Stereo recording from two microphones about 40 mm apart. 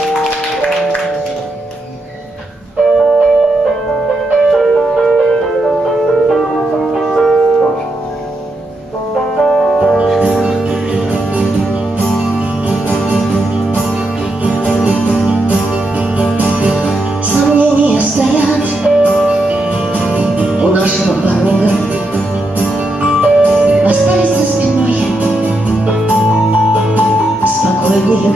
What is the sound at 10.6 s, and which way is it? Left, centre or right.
Music, right.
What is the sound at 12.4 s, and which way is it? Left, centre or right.
Music, right.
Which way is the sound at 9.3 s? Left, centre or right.
Centre.